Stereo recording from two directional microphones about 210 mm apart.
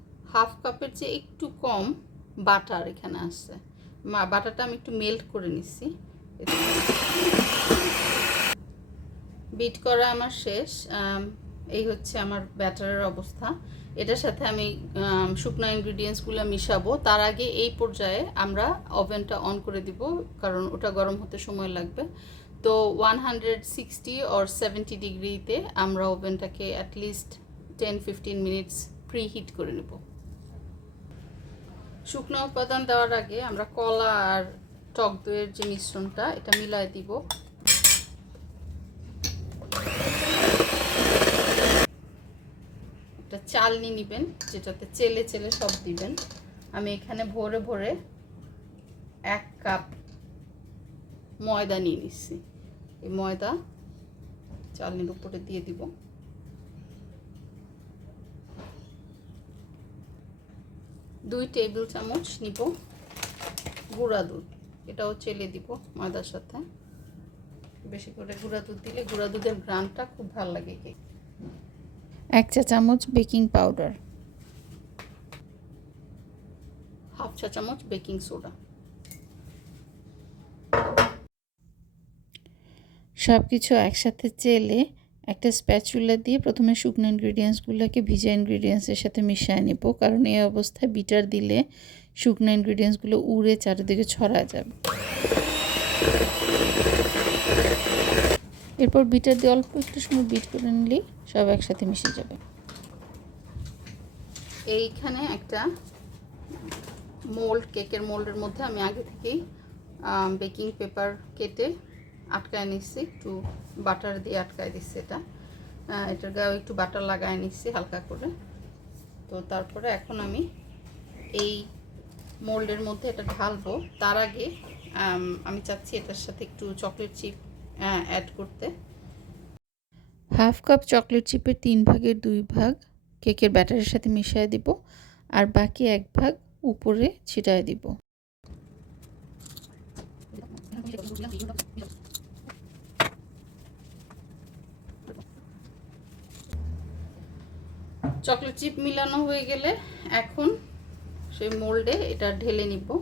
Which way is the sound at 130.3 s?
45° right (ahead or behind).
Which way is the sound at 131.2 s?
45° right (ahead or behind).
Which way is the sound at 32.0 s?
30° left (ahead or behind).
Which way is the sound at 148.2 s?
25° left (ahead or behind).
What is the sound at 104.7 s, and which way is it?
A child's voice, 20° left (ahead or behind).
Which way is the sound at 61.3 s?
20° left (ahead or behind).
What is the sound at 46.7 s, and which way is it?
A woman's voice, 5° left (ahead or behind).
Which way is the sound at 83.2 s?
40° right (ahead or behind).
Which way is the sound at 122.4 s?
25° left (ahead or behind).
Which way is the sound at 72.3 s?
40° right (ahead or behind).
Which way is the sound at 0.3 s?
20° left (ahead or behind).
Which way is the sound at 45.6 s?
15° left (ahead or behind).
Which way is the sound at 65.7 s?
25° left (ahead or behind).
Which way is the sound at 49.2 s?
5° left (ahead or behind).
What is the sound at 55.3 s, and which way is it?
Speech, 30° left (ahead or behind).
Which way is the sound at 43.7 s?
30° left (ahead or behind).